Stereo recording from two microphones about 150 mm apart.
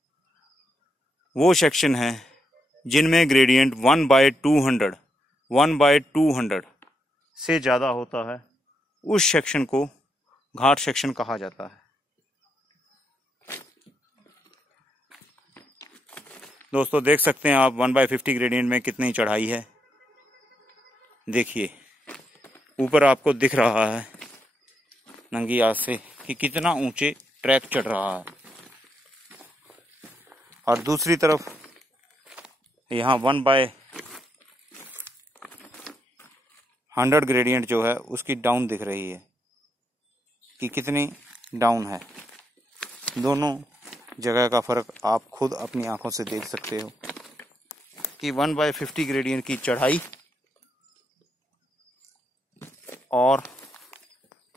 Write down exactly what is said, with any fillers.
वो सेक्शन है जिनमें gradient one by two hundred one by two hundred से ज़्यादा होता है, उस सेक्शन को घाट सेक्शन कहा जाता है। दोस्तों देख सकते हैं आप वन बाय फिफ्टी ग्रेडियंट में कितनी चढ़ाई है। देखिए ऊपर आपको दिख रहा है नंगी आंख से कि कितना ऊंचे ट्रैक चढ़ रहा है, और दूसरी तरफ यहाँ वन बाय हंड्रेड ग्रेडियंट जो है उसकी डाउन दिख रही है कि कितनी डाउन है। दोनों जगह का फर्क आप खुद अपनी आंखों से देख सकते हो कि वन बाय फिफ्टी ग्रेडियंट की चढ़ाई और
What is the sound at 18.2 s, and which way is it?
Speech, 10° right (ahead or behind).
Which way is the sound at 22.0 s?
10° left (ahead or behind).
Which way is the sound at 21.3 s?
10° right (ahead or behind).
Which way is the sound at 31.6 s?
Centre (ahead or behind).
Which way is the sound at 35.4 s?
10° left (ahead or behind).